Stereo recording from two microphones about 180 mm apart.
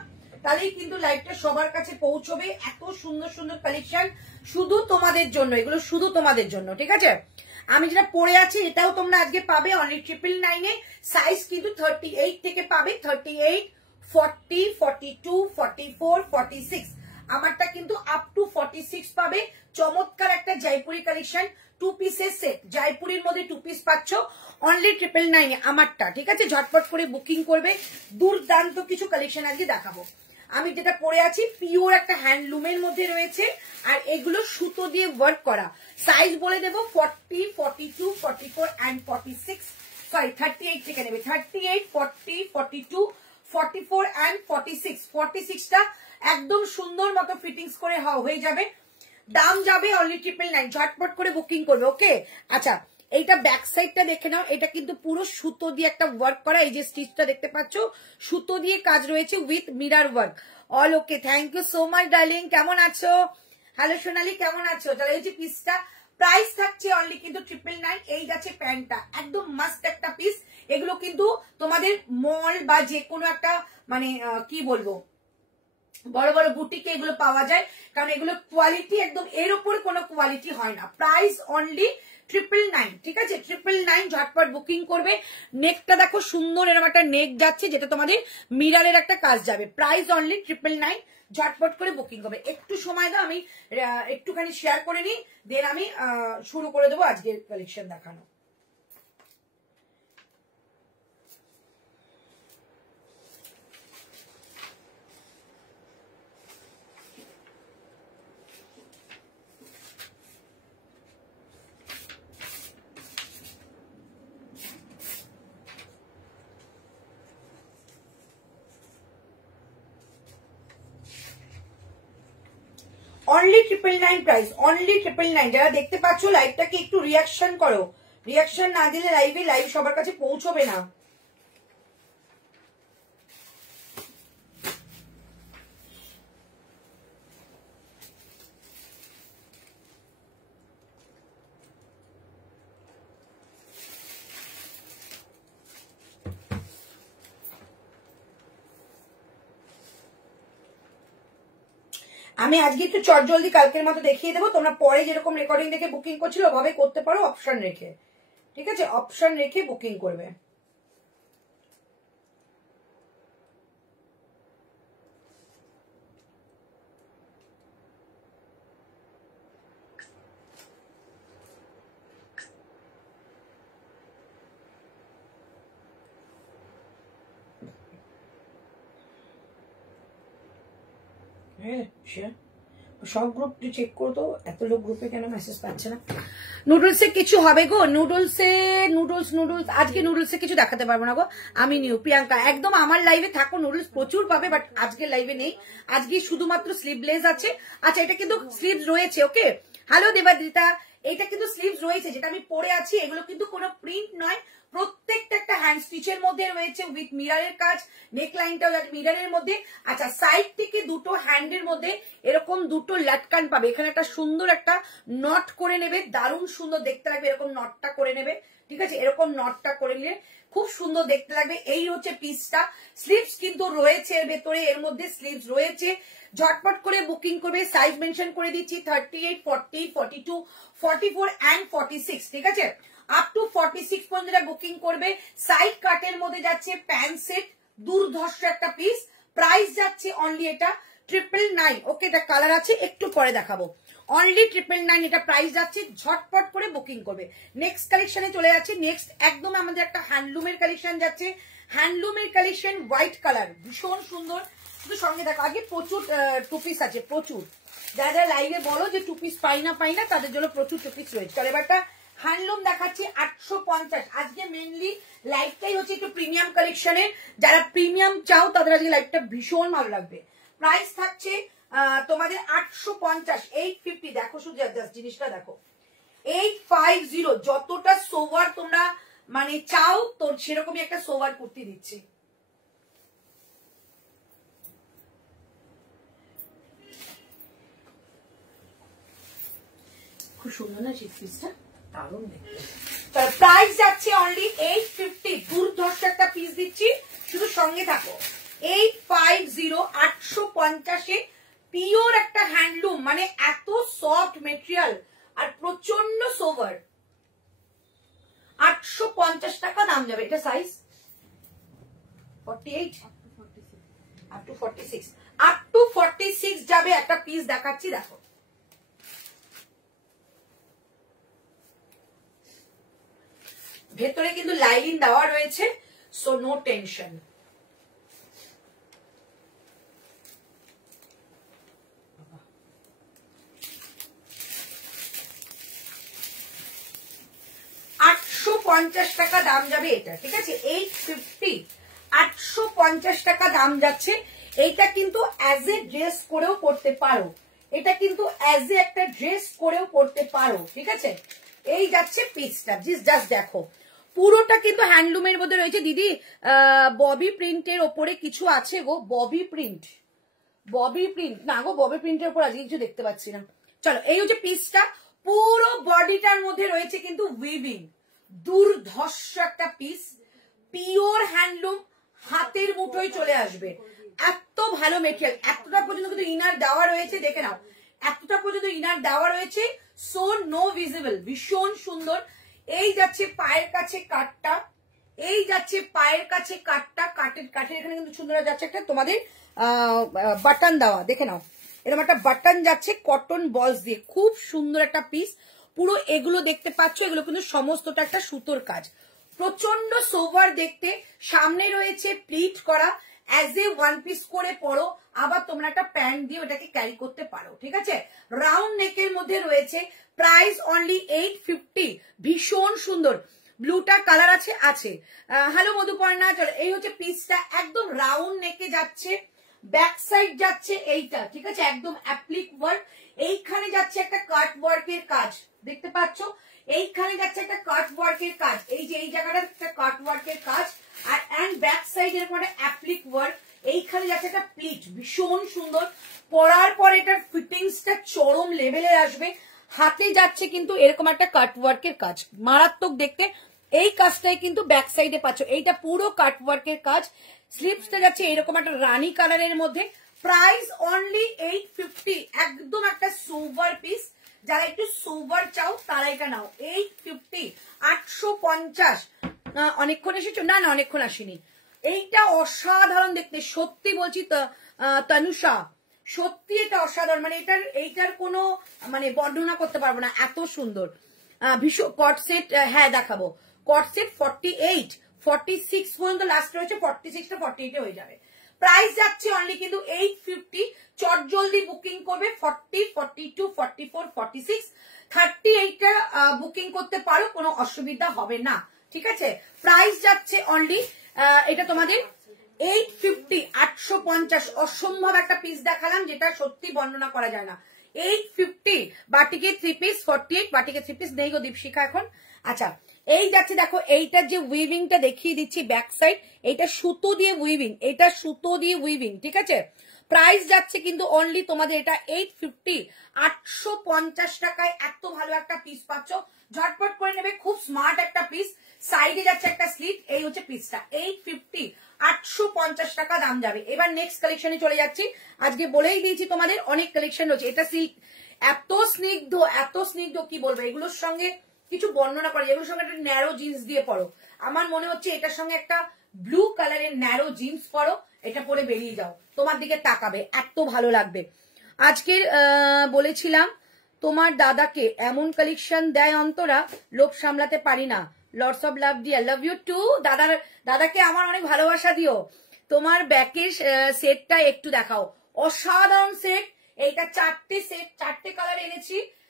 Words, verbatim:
তাহলেই কিন্তু লাইভটা সবার কাছে পৌঁছবে। এত সুন্দর সুন্দর কালেকশন শুধু তোমাদের জন্য, এগুলো শুধু তোমাদের জন্য, ঠিক আছে। আমি যেটা পরে আছি এটাও তোমরা আজকে পাবে অনলি ট্রিপল নাইনে। সাইজ কিন্তু থার্টি এইট থেকে পাবে, thirty eight, forty, forty two, forty four, forty six, আমারটা কিন্তু আপ টু ফর্টি সিক্স পাবে। চমৎকার একটা জয়পুরি কালেকশন, টু পিসের সেট, জয়পুরির মধ্যে টু পিস পাচ্ছ অনলি ট্রিপল নাইনে আমারটা, ঠিক আছে। ঝটপট করে বুকিং করবে, দুর্দান্ত কিছু কালেকশন আজকে দেখাবো। আমি যেটা পরে আছি পিওর একটা হ্যান্ডলুমের মধ্যে রয়েছে, আর এগুলো সুতো দিয়ে ওয়ার্ক করা। সাইজ বলে দেবো forty, forty two, forty four and forty six, sorry thirty eight থেকে নেবে, thirty eight, forty, forty two, forty four and forty six. Forty সিক্সটা একদম সুন্দর মতো ফিটিংস করে হয়ে যাবে। দাম যাবে অনলি ট্রিপল নাইন, ঝটপট করে বুকিং করবে, ওকে। আচ্ছা, এইটা ব্যাক সাইডটা দেখে নাও, এটা কিন্তু পুরো সুতো দিয়ে একটা ওয়ার্ক করা। এই যে স্টিচটা দেখতে পাচ্ছ, সুতো দিয়ে কাজ রয়েছে with mirror work, all okay. Thank you so much darling, কেমন আছো? হ্যালো সোনালি, কেমন আছো? তাহলে এই যে পিসটা প্রাইস থাকছে অনলি কিন্তু ট্রিপল নাইন। এই গেছে প্যান্টটা, একদম মাস্ট একটা পিস। এগুলো কিন্তু তোমাদের মল বা যে কোনো একটা মানে কি বলবো বড় বড় বুটিকে এগুলো পাওয়া যায়, কারণ এগুলো কোয়ালিটি একদম এর উপর কোনো কোয়ালিটি হয় না। প্রাইস অনলি ট্রিপল নাইন, ঠিক আছে, ট্রিপল নাইন, ঝটপট বুকিং করবে। নেকটা দেখো সুন্দর এরকম একটা নেক যাচ্ছে, যেটা তোমাদের মিরারের একটা কাজ যাবে। প্রাইস অনলি ট্রিপল নাইন, ঝটপট করে বুকিং করবে। একটু সময় দাও, আমি একটুখানি শেয়ার করে নিই, দেন আমি শুরু করে দেবো আজকের কালেকশন দেখানো। Only triple nine price, only triple nine. যারা দেখতে পাচ্ছ লাইভটাকে একটু রিয়াকশন করো, রিয়াকশন না দিলে লাইভে লাইভ সবার কাছে পৌঁছবে না। আমি আজকে একটু চটজলদি কালকের মতো দেখিয়ে দেবো, তোমরা পরে যেরকম রেকর্ডিং দেখে বুকিং করছিল ওভাবে করতে পারো, অপশন রেখে, ঠিক আছে, অপশন রেখে বুকিং করবে। সব গ্রুপ চেক করো তো, এত লোক গ্রুপে কেন মেসেজ পাচ্ছে না? নুডলসে কিছু হবে গো, নুডলসে নুডলস নুডলস আজকে নুডলসে কিছু দেখাতে পারবো না গো আমি। নিউ প্রিয়াঙ্কা, একদম আমার লাইভে থাকো, নুডলস প্রচুর পাবে, বাট আজকে লাইভে নেই, আজকে শুধুমাত্র স্লিভলেস আছে। আচ্ছা, এটা কিন্তু স্লিভস রয়েছে, ওকে। হ্যালো দেবাদ্রিতা, এটা কিন্তু স্লিভস রয়েছে, যেটা আমি পরে আছি, এগুলো কিন্তু কোনো প্রিন্ট নয়, প্রত্যেকটা একটা হ্যান্ড স্টিচের মধ্যে রয়েছে উইথ মিরারের কাজ, নেক লাইনটাও মিরারের মধ্যে। আচ্ছা, সাইড থেকে দুটো হ্যান্ডের মধ্যে এরকম দুটো লাটকান পাবে, এখানে একটা সুন্দর একটা নট করে নেবে, দারুণ সুন্দর দেখতে লাগবে, এরকম নটটা করে নেবে, ঠিক আছে, এরকম নটটা করে নিলে খুব সুন্দর দেখতে লাগবে। এই হচ্ছে পিসটা। স্লিভস কিন্তু রয়েছে এর ভেতরে, এর মধ্যে স্লিভস রয়েছে, ঝটপট করে বুকিং করবে। সাইজ মেনশন করে দিচ্ছি thirty eight, forty, forty two, forty four and forty six, ঠিক আছে, আপ টু ফর্টি সিক্স পর্যন্ত বুকিং করবে। সাইড কাটের মধ্যে যাচ্ছে প্যান্ট সেট, দুর্ধর্ষ একটা পিস। প্রাইস যাচ্ছে অনলি এটা ট্রিপল নাইন, ওকে। এটা কালার আছে, একটু পরে দেখাবো। অনলি ট্রিপল নাইন এটা প্রাইস যাচ্ছে, ঝটপট করে বুকিং করবে। নেক্সট কালেকশনে চলে যাচ্ছে। নেক্সট একদম আমাদের একটা হ্যান্ডলুমের কালেকশন যাচ্ছে, হ্যান্ডলুমের কালেকশন, হোয়াইট কালার, ভীষণ সুন্দর। শুধু সঙ্গে দেখো, আগে প্রচুর টু পিস আছে, প্রচুর। যারা যারা লাইভে বলো যে টু পিস পাই না পাই না, তাদের জন্য প্রচুর টু পিস রয়েছে। তাহলে এবারটা হ্যান্ডলুম দেখাচ্ছি আটশো পঞ্চাশ। আজকে মেনলি লাইভটাই হচ্ছে একটু প্রিমিয়াম কালেকশনের, যারা প্রিমিয়াম চাও তাদের আজকে লাইভটা ভীষণ ভালো লাগবে। প্রাইস থাকছে তোমাদের আটশো পঞ্চাশ, এইট ফিফটি। দেখো শুধু জিনিসটা দেখো, এইট ফাইভ জিরো। যতটা সোভার তোমরা মানে চাও, তো সেরকমই একটা সোভার কুর্তি দিচ্ছি, খুব সুন্দর না চিক পিসটা, দারুণ দেখতে। প্রাইস যাচ্ছে অনলি এইট ফিফটি। দুর্ধর্ষ একটা পিস দিচ্ছি, শুধু সঙ্গে থাকো। এইট ফাইভ জিরো, আটশো পঞ্চাশে পিওর একটা হ্যান্ডলুম, মানে এত সফট মেটেরিয়াল আর প্রচন্ড সোভার। আটশো পঞ্চাশ টাকা দাম যাবে। এটা size forty eight up to forty six, up to forty six যাবে। একটা পিস দেখাচ্ছি, দেখো। ভেতরে কিন্তু লাইনিং দেওয়া রয়েছে, সো নো টেনশন। আটশো পঞ্চাশ টাকা দাম যাবে এটা, ঠিক আছে। এইট ফিফটি, আটশো পঞ্চাশ টাকা দাম যাচ্ছে। এইটা কিন্তু অ্যাজ এ ড্রেস করেও পড়তে পারো, এটা কিন্তু অ্যাজ এ একটা ড্রেস করেও পড়তে পারো, ঠিক আছে। এই যাচ্ছে পিসটা, জাস্ট দেখো। পুরোটা কিন্তু হ্যান্ডলুমের মধ্যে রয়েছে। দিদি ববি প্রিন্টের ওপরে কিছু আছে গো, ববি প্রিন্ট, ববি প্রিন্ট না গো, ববি প্রিন্টের উপর আজকে কিছু দেখতে পাচ্ছি না। চলো, এই হচ্ছে পিসটা। পুরো বডিটার মধ্যে রয়েছে কিন্তু উইভিং, দুর্ধর্ষ একটা পিস, পিওর হ্যান্ডলুম, হাতের মুঠোয় চলে আসবে। এত ভালো মেটেরিয়াল, এতটা পর্যন্ত কিন্তু ইনার দেওয়া রয়েছে, দেখে নাও। এতটা পর্যন্ত ইনার দেওয়া রয়েছে, সো নো ভিজিবল, ভীষণ সুন্দর। এই যাচ্ছে পায়ের কাছে কাটটা, এই যাচ্ছে পায়ের কাছে কাটটা, কাটের কাঠের এখানে কিন্তু সুন্দর যাচ্ছে একটা তোমাদের বাটন দেওয়া, দেখে নাও। এরকম একটা বাটন যাচ্ছে কটন বলস দিয়ে, খুব সুন্দর একটা পিস। পুরো এগুলো দেখতে পাচ্ছ, এগুলো কিন্তু সমস্তটা একটা সুতোর কাজ, প্রচন্ড সোভার দেখতে। সামনে রয়েছে প্লিট করা, অ্যাজ এ ওয়ান পিস করে পরো, আবার তোমরা একটা প্যান্ট দিয়ে ওটাকে ক্যারি করতে পারো, ঠিক আছে। রাউন্ড নেকের মধ্যে রয়েছে। প্রাইস অনলি এইট ফিফটি, ভীষণ সুন্দর। ব্লুটা কালার আছে আছে হ্যালো মধুপর্ণা। চলো, এই হচ্ছে পিসটা, একদম রাউন্ড নেকে যাচ্ছে, ব্যাক সাইড যাচ্ছে এইটা, ঠিক আছে, একদম অ্যাপ্লিক ওয়ার্ক। এইখানে যাচ্ছে একটা কাট ওয়ার্কের কাজ, দেখতে পাচ্ছ। এইখানে যাচ্ছে একটা কাট ওয়ার্কের কাজ, এই যে এই জায়গাটা একটা কাট ওয়ার্কের কাজ, আর এন্ড ব্যাক সাইড এর পরে অ্যাপ্লিক ওয়ার্ক। এইখানে যাচ্ছে একটা প্লিট, ভীষণ সুন্দর। পরার পর এটার ফিটিংসটা চরম লেভেলে আসবে। হাতে যাচ্ছে কিন্তু এরকম একটা কাট ওয়ার্কের কাজ, মারাত্মক দেখতে। এই কাজটাই কিন্তু ব্যাক সাইডে পাচ্ছ, এইটা পুরো কাট ওয়ার্কের কাজ। স্লিপসটা যাচ্ছে এরকম একটা রানী কালারের মধ্যে। প্রাইস অনলি এইট ফিফটি, একদম একটা সোভার পিস। যারা একটু সোভার চাও তারা এটা নাও, এইট ফিফটি, আটশো পঞ্চাশ। অনেকক্ষণ এসেছো? না না, অনেকক্ষণ আসিনি। এইটা অসাধারণ দেখতে, সত্যি বলছি তনুষা, সত্যি এটা অসাধারণ। মানে এটার এইটার কোনো মানে বর্ণনা করতে পারবো না, এত সুন্দর। ভীষণ কট সেট, হ্যাঁ দেখাবো। কট set forty eight, forty six পর্যন্ত লাস্ট রয়েছে, ফর্টি সিক্সটা ফর্টি এইটে হয়ে যাবে। প্রাইস যাচ্ছে অনলি কিন্তু এইট ফিফটি। চট জলদি বুকিং করবে, forty, forty two, forty four, forty six, thirty এইটটা booking করতে পারো, কোনো অসুবিধা হবে না, ঠিক আছে। প্রাইস যাচ্ছে অনলি এটা তোমাদের এইট ফিফটি, আটশো পঞ্চাশ। অসম্ভব একটা পিস দেখালাম যেটা সত্যি বর্ণনা করা যায় না। Eight fifty, বাটিকে three piece forty eight, বাটিকে three piece নেই গো দীপশিখা এখন। আচ্ছা, এই যাচ্ছে দেখো, এইটার যে উইভিংটা দেখিয়ে দিচ্ছি ব্যাক সাইড, এইটা সুতো দিয়ে উইভিং, এটা সুতো দিয়ে উইভিং, ঠিক আছে। প্রাইস যাচ্ছে কিন্তু অনলি তোমাদের এটা এইট ফিফটি, আটশো পঞ্চাশ টাকায় এত ভালো একটা পিস পাচ্ছ। ঝটপট করে নেবে, খুব স্মার্ট একটা পিস। সাইডে যাচ্ছে একটা স্লিট, এই হচ্ছে পিসটা, এইট ফিফটি, আটশো পঞ্চাশ টাকা দাম যাবে। এবার নেক্সট কালেকশনে চলে যাচ্ছি। আজকে বলেই দিয়েছি তোমাদের অনেক কালেকশন রয়েছে। এটা সিল্ক, এত স্নিগ্ধ, এত স্নিগ্ধ কি বলবো, এগুলোর সঙ্গে কিছু বর্ণনা করে। এগুলোর সঙ্গে একটা ন্যারো জিন্স দিয়ে পরো, আমার মনে হচ্ছে এটার সঙ্গে একটা ব্লু কালারের ন্যারো জিন্স পরো, এটা পরে বেরিয়ে যাও, তোমার দিকে তাকাবে, এত ভালো লাগবে। আজকের বলেছিলাম তোমার দাদাকে এমন কালেকশন দেয় অন্তরা, লোভ সামলাতে পারি না। Lots of love deer, love you two. দাদার দাদাকে আমার অনেক ভালোবাসা দিও। তোমার ব্যাকের সেটটা একটু দেখাও, অসাধারণ সেট। এইটা চারটে সেট, চারটে কালার এনেছি,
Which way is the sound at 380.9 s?
15° left (ahead or behind).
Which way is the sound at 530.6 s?
15° left (ahead or behind).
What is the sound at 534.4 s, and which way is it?
A woman's voice, 20° left (ahead or behind).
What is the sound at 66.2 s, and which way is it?
A woman's voice, 15° left (ahead or behind).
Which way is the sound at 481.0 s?
15° left (ahead or behind).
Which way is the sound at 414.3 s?
20° left (ahead or behind).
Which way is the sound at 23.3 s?
15° left (ahead or behind).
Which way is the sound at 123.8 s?
15° left (ahead or behind).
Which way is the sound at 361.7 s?
20° left (ahead or behind).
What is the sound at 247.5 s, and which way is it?
A woman's voice, 20° left (ahead or behind).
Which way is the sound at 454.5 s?
15° left (ahead or behind).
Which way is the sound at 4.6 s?
20° left (ahead or behind).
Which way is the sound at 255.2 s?
15° left (ahead or behind).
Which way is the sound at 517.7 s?
15° left (ahead or behind).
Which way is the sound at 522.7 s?
15° left (ahead or behind).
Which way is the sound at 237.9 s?
15° left (ahead or behind).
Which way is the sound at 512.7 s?
25° left (ahead or behind).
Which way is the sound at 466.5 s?
20° left (ahead or behind).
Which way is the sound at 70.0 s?
15° left (ahead or behind).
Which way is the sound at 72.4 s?
15° left (ahead or behind).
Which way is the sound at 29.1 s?
20° left (ahead or behind).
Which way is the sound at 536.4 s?
20° left (ahead or behind).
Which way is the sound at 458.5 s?
20° left (ahead or behind).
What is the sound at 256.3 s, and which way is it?
A woman's voice, 20° left (ahead or behind).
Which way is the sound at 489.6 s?
20° left (ahead or behind).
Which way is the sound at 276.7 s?
Centre (ahead or behind).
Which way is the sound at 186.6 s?
25° left (ahead or behind).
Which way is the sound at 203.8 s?
20° left (ahead or behind).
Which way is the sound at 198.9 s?
20° left (ahead or behind).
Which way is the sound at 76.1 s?
15° left (ahead or behind).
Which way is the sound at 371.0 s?
10° left (ahead or behind).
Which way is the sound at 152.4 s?
15° left (ahead or behind).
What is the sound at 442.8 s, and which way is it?
A woman's voice, 30° left (ahead or behind).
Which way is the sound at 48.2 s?
10° left (ahead or behind).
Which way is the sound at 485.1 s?
15° left (ahead or behind).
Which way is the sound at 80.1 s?
15° left (ahead or behind).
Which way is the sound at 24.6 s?
20° left (ahead or behind).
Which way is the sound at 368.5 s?
15° left (ahead or behind).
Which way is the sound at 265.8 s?
20° left (ahead or behind).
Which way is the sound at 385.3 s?
15° left (ahead or behind).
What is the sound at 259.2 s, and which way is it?
A woman's voice, 25° left (ahead or behind).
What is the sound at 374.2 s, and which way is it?
A woman's voice, 20° left (ahead or behind).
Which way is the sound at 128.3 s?
15° left (ahead or behind).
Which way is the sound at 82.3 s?
15° left (ahead or behind).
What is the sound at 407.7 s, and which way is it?
A woman's voice, 20° left (ahead or behind).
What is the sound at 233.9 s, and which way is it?
A woman's voice, 15° left (ahead or behind).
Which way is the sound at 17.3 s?
15° left (ahead or behind).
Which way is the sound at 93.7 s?
20° left (ahead or behind).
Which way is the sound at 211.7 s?
20° left (ahead or behind).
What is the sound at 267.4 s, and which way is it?
A woman's voice, 20° left (ahead or behind).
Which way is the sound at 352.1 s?
20° left (ahead or behind).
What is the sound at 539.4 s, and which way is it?
A woman's voice, 20° left (ahead or behind).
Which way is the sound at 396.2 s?
30° left (ahead or behind).